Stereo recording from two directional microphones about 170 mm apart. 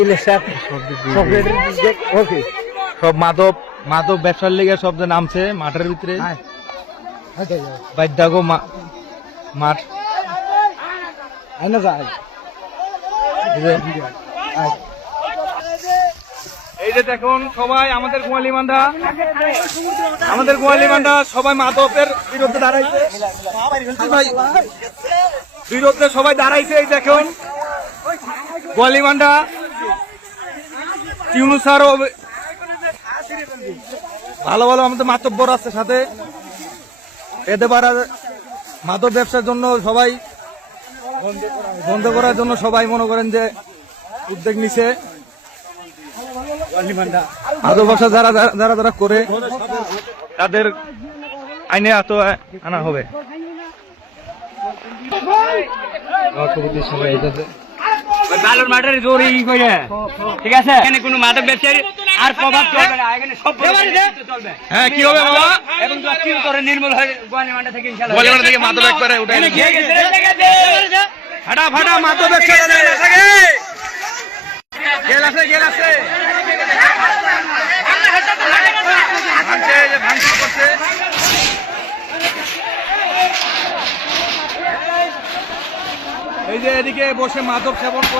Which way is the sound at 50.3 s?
5° right (ahead or behind).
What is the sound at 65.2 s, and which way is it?
A man's voice, centre (ahead or behind).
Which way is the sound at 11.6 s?
40° left (ahead or behind).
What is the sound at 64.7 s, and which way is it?
A man's voice, 10° left (ahead or behind).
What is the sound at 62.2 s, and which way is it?
A man's voice, centre (ahead or behind).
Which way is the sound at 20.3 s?
Centre (ahead or behind).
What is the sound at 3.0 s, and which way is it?
A man's voice, centre (ahead or behind).